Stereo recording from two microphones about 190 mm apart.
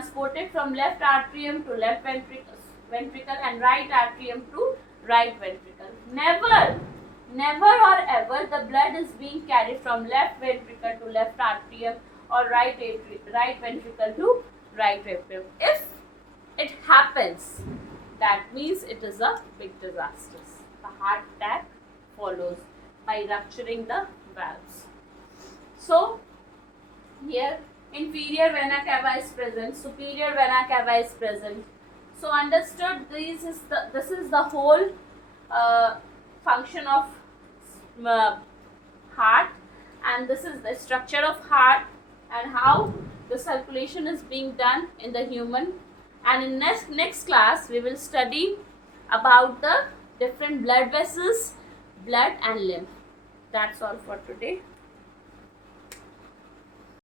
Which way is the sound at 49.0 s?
10° left (ahead or behind).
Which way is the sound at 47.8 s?
Centre (ahead or behind).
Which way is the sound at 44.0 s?
25° left (ahead or behind).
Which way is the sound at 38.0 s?
Centre (ahead or behind).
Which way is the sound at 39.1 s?
5° left (ahead or behind).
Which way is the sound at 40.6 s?
5° left (ahead or behind).